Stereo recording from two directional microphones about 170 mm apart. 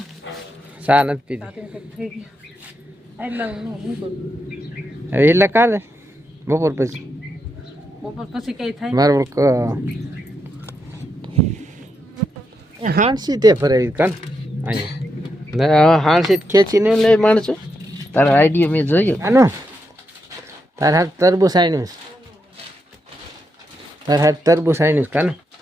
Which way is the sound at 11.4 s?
45° right (ahead or behind).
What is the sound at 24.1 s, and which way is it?
Speech, 20° right (ahead or behind).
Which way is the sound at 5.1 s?
15° right (ahead or behind).